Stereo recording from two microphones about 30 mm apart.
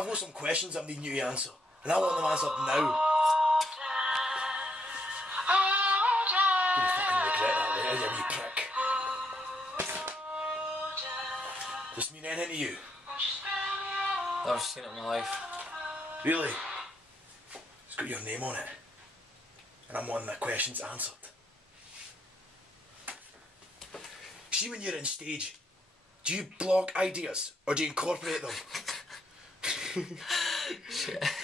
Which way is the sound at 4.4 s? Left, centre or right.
Right.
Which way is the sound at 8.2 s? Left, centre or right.
Right.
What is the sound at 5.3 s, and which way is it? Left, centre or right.
Synthetic singing, right.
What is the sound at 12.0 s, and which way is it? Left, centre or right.
Music, right.